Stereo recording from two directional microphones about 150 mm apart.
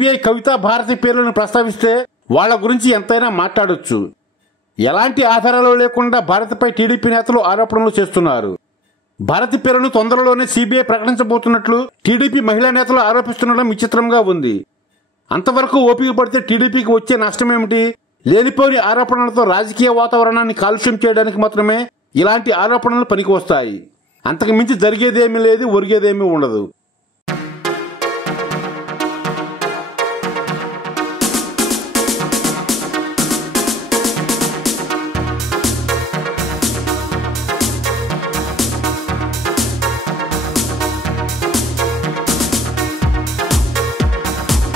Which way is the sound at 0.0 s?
35° left (ahead or behind).